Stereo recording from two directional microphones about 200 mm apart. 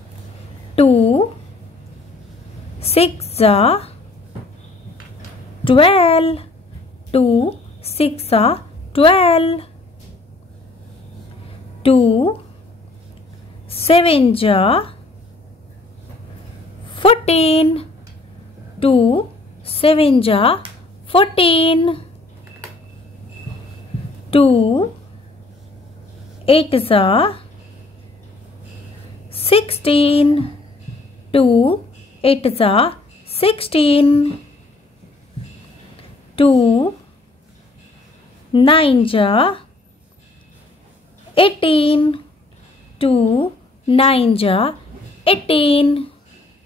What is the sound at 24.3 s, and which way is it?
A woman's voice, 30° left (ahead or behind).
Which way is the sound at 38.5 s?
25° left (ahead or behind).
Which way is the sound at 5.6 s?
25° left (ahead or behind).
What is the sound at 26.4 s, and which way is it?
A woman's voice, 25° left (ahead or behind).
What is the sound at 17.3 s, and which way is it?
A woman's voice, 30° left (ahead or behind).